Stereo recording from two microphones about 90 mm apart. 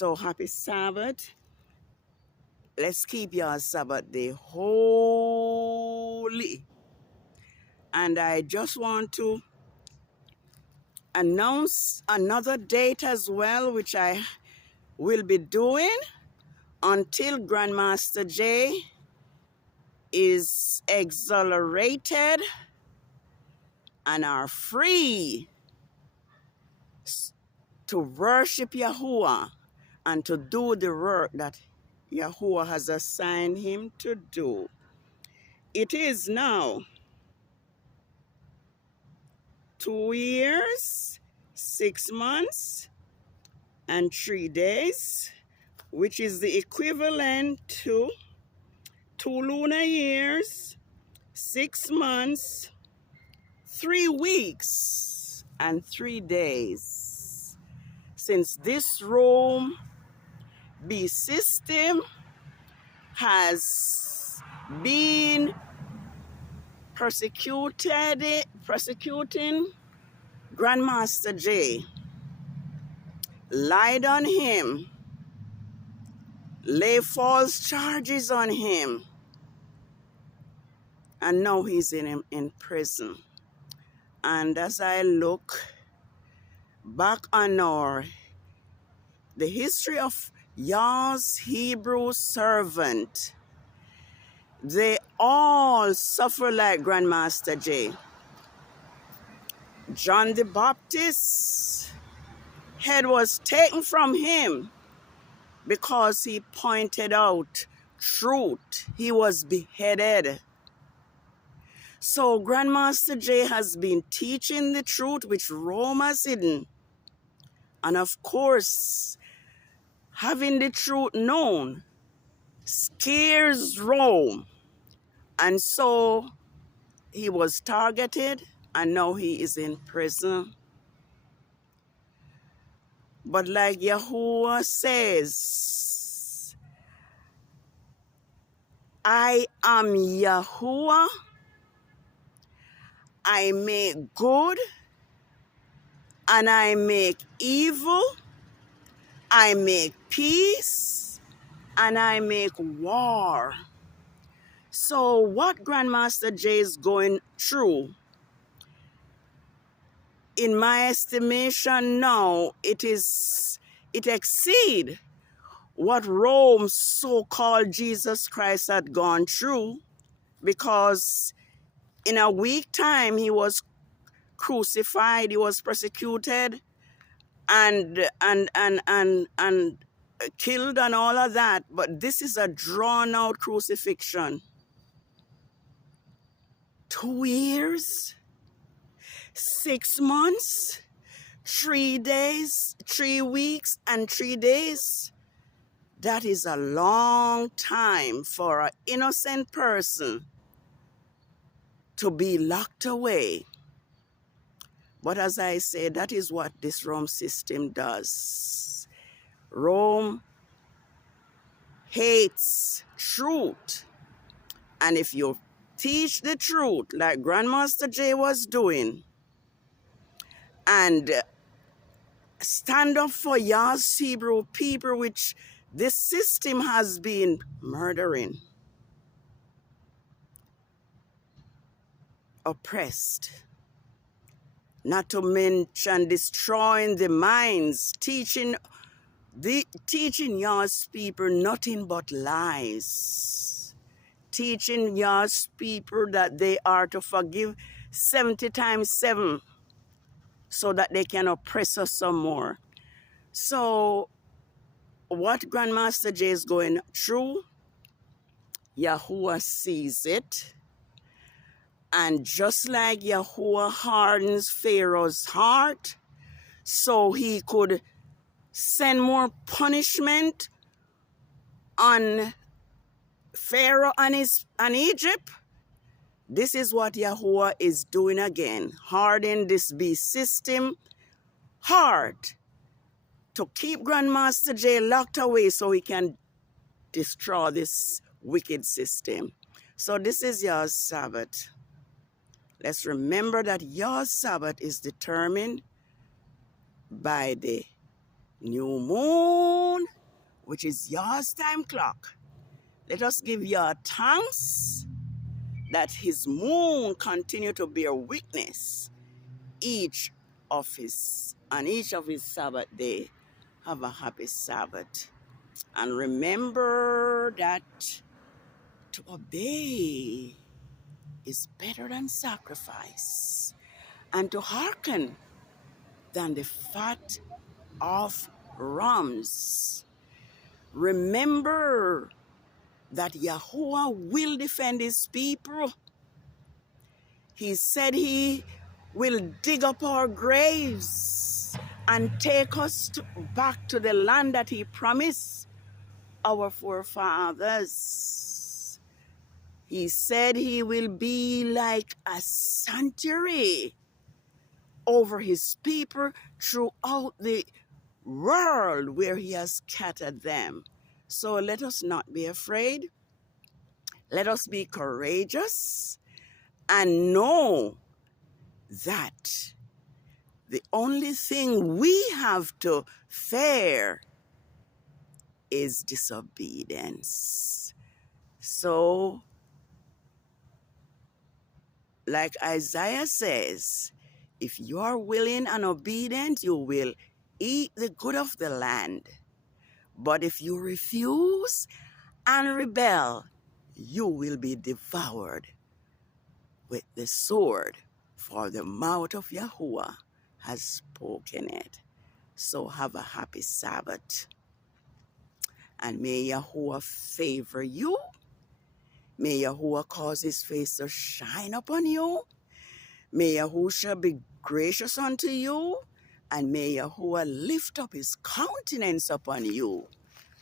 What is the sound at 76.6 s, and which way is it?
Speech, 40° left (ahead or behind).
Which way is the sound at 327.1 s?
50° left (ahead or behind).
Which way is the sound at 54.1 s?
70° left (ahead or behind).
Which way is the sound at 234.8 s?
35° left (ahead or behind).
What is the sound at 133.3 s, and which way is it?
Speech, 35° left (ahead or behind).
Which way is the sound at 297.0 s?
30° left (ahead or behind).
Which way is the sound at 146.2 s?
35° left (ahead or behind).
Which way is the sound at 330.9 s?
50° left (ahead or behind).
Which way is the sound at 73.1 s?
45° left (ahead or behind).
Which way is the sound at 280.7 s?
30° left (ahead or behind).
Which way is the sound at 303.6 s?
55° left (ahead or behind).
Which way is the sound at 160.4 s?
35° left (ahead or behind).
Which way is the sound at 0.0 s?
65° left (ahead or behind).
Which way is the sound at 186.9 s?
50° left (ahead or behind).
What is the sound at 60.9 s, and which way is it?
Speech, 45° left (ahead or behind).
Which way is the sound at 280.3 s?
35° left (ahead or behind).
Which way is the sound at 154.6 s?
35° left (ahead or behind).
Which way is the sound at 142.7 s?
40° left (ahead or behind).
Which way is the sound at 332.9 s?
50° left (ahead or behind).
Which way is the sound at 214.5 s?
40° left (ahead or behind).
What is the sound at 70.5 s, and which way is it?
Speech, 30° left (ahead or behind).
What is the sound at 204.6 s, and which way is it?
Speech, 40° left (ahead or behind).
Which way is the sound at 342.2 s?
45° left (ahead or behind).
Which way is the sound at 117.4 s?
35° left (ahead or behind).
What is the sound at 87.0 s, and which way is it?
Speech, 50° left (ahead or behind).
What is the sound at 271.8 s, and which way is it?
Speech, 35° left (ahead or behind).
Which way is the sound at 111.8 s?
30° left (ahead or behind).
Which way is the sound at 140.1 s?
30° left (ahead or behind).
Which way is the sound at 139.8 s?
25° left (ahead or behind).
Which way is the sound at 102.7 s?
35° left (ahead or behind).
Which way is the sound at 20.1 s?
60° left (ahead or behind).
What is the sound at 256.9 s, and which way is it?
Speech, 40° left (ahead or behind).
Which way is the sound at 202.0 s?
40° left (ahead or behind).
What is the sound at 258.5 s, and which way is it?
Speech, 30° left (ahead or behind).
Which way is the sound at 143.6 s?
30° left (ahead or behind).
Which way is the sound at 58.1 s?
60° left (ahead or behind).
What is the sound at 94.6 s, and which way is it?
Speech, 35° left (ahead or behind).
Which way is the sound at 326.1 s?
50° left (ahead or behind).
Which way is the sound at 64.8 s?
50° left (ahead or behind).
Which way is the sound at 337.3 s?
45° left (ahead or behind).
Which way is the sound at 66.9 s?
45° left (ahead or behind).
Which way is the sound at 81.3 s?
35° left (ahead or behind).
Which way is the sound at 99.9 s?
35° left (ahead or behind).